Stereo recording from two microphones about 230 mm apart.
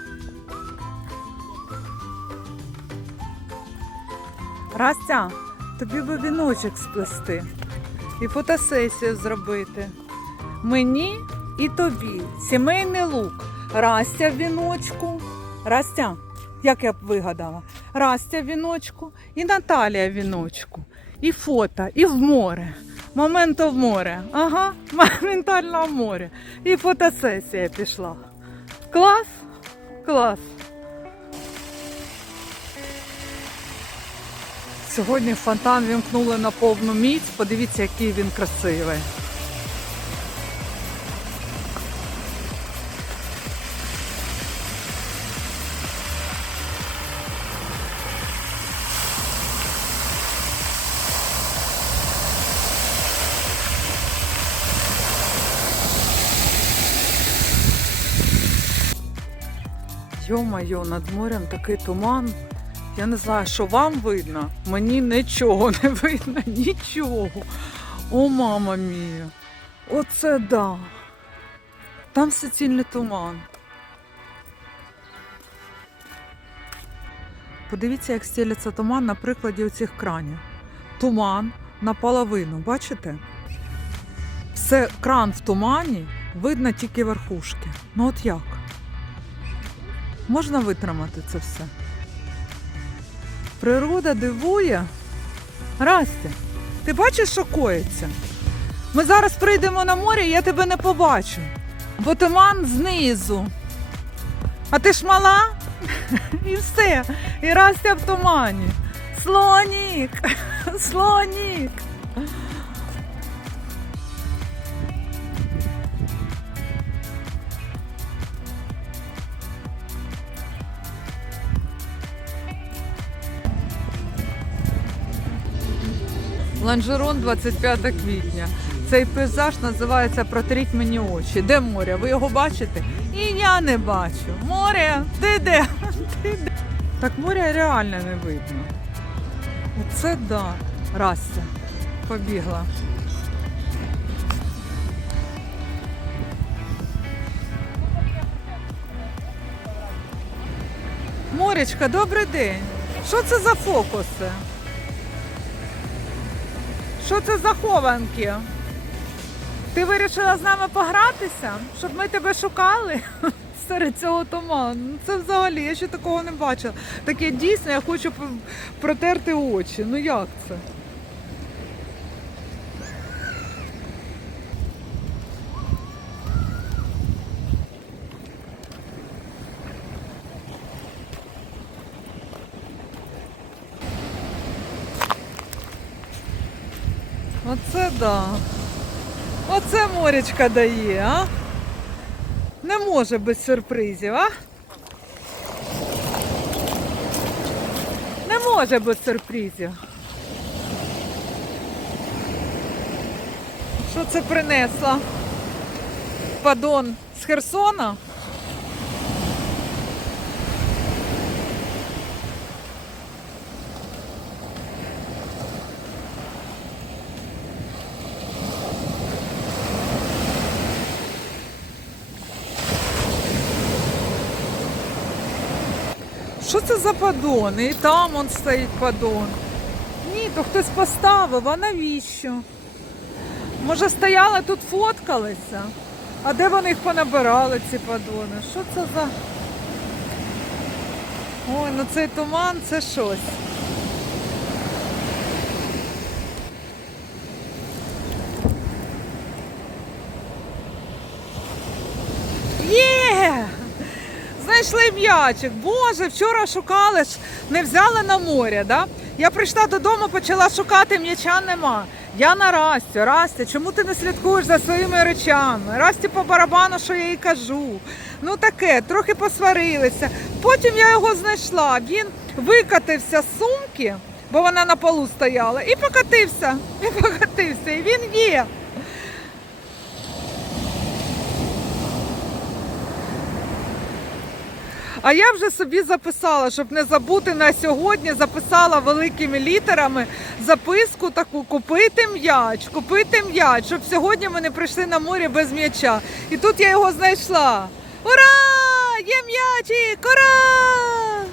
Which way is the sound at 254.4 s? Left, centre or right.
Centre.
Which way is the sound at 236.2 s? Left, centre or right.
Centre.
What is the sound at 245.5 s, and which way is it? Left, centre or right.
Waves, left.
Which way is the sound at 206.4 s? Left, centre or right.
Centre.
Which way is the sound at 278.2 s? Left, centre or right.
Centre.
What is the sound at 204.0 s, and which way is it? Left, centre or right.
Speech, centre.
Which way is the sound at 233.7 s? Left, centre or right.
Centre.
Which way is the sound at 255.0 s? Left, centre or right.
Centre.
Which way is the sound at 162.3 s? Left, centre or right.
Centre.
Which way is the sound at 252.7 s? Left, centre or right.
Centre.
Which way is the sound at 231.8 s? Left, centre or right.
Centre.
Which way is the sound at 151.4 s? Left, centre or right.
Centre.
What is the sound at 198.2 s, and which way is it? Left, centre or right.
Speech, centre.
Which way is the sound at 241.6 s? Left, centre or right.
Centre.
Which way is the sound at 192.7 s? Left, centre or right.
Centre.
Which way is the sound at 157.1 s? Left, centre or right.
Centre.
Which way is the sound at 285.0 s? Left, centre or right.
Centre.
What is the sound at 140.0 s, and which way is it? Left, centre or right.
Speech, centre.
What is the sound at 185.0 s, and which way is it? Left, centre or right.
Walk, centre.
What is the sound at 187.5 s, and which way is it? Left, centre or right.
Speech, centre.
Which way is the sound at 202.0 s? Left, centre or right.
Left.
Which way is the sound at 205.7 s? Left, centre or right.
Left.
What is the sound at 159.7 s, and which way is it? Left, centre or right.
Speech, centre.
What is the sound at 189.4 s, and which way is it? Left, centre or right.
Speech, centre.